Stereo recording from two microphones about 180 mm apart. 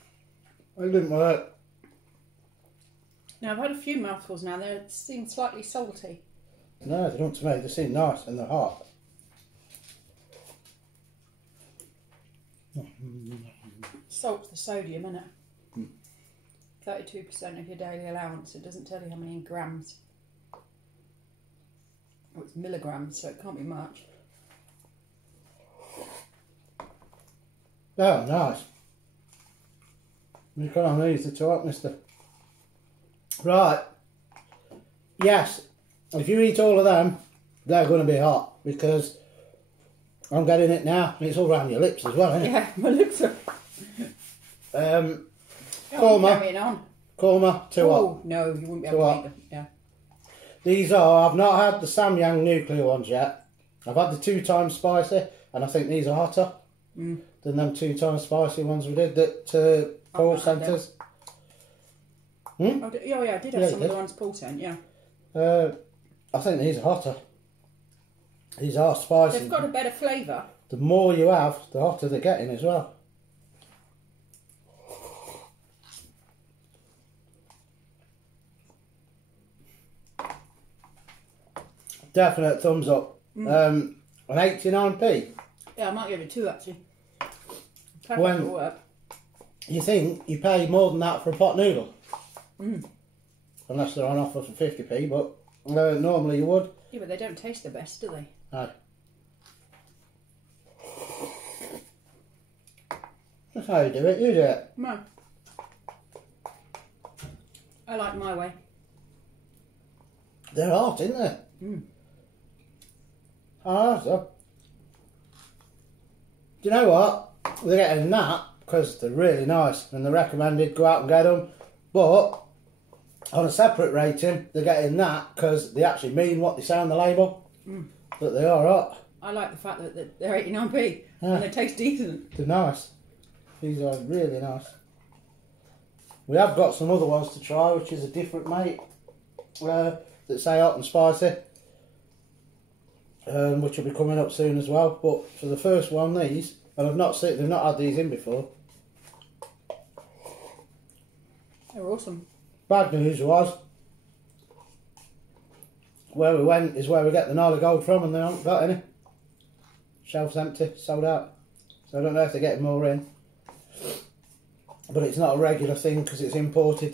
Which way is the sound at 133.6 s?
10° left (ahead or behind).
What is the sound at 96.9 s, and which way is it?
Speech, 25° right (ahead or behind).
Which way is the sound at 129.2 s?
25° right (ahead or behind).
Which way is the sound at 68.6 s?
10° left (ahead or behind).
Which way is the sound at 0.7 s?
10° left (ahead or behind).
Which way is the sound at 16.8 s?
25° right (ahead or behind).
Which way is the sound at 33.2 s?
10° left (ahead or behind).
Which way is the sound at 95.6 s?
10° left (ahead or behind).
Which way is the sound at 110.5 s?
10° left (ahead or behind).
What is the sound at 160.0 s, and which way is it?
Speech, 10° left (ahead or behind).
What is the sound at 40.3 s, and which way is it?
Speech, 5° left (ahead or behind).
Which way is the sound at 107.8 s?
20° right (ahead or behind).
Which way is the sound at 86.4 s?
20° right (ahead or behind).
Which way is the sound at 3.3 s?
20° right (ahead or behind).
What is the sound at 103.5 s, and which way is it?
Speech, 5° left (ahead or behind).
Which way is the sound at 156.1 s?
10° left (ahead or behind).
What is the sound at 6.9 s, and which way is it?
Speech, 10° left (ahead or behind).